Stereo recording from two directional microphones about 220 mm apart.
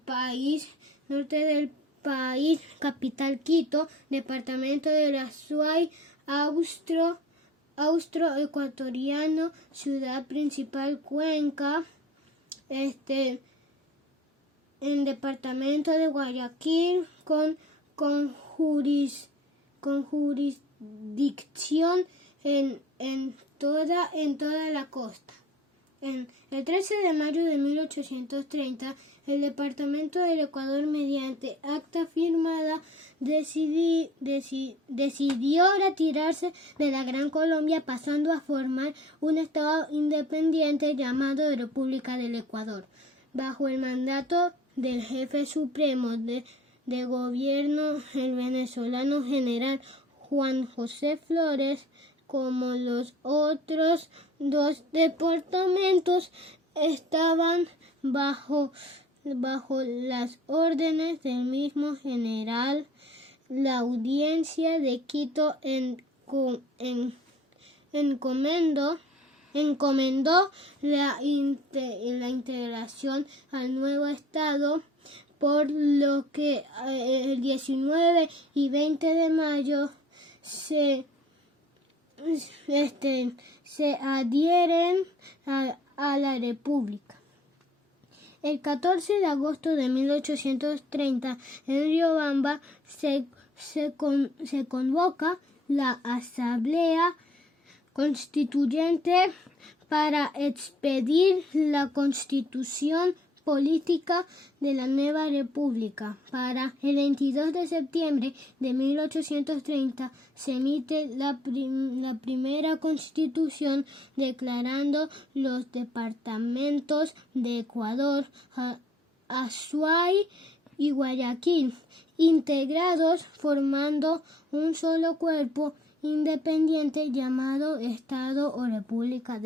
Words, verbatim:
país, norte del país, capital Quito, departamento del Azuay, austro, austro-ecuatoriano, ciudad principal Cuenca, este, en departamento de Guayaquil, con, con, juris, con jurisdicción en, en, toda, en toda la costa. En el trece de mayo de mil ochocientos treinta, el Departamento del Ecuador, mediante acta firmada, decidí, deci, decidió retirarse de la Gran Colombia, pasando a formar un estado independiente llamado República del Ecuador, bajo el mandato del jefe supremo de, de gobierno, el venezolano general Juan José Flores. Como los otros dos departamentos estaban bajo, bajo las órdenes del mismo general, la audiencia de Quito en, en, encomendó, encomendó la, la integración al nuevo estado, por lo que eh, el diecinueve y veinte de mayo se Este, se adhieren a, a la República. El catorce de agosto de mil ochocientos treinta, en Riobamba, se, se, con, se convoca la Asamblea Constituyente para expedir la Constitución Política de la nueva República. Para el veintidós de septiembre de mil ochocientos treinta se emite la, prim, la primera Constitución, declarando los departamentos de Ecuador, Azuay y Guayaquil integrados, formando un solo cuerpo independiente llamado Estado o República de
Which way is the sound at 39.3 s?
20° right (ahead or behind).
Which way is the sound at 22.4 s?
65° right (ahead or behind).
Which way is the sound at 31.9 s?
25° right (ahead or behind).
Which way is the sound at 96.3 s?
5° left (ahead or behind).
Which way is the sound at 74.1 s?
25° right (ahead or behind).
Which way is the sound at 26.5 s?
70° right (ahead or behind).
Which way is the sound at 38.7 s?
55° right (ahead or behind).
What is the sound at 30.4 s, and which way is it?
Speech, 60° right (ahead or behind).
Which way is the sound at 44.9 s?
30° right (ahead or behind).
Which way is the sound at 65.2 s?
25° right (ahead or behind).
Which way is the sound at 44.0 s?
60° right (ahead or behind).